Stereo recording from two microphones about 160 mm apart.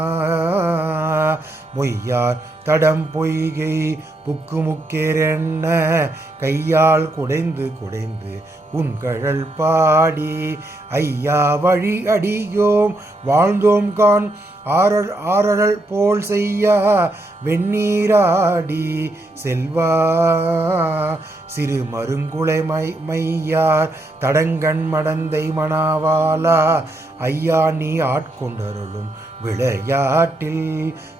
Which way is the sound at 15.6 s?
15° right (ahead or behind).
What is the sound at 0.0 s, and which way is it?
Mantra, 15° right (ahead or behind).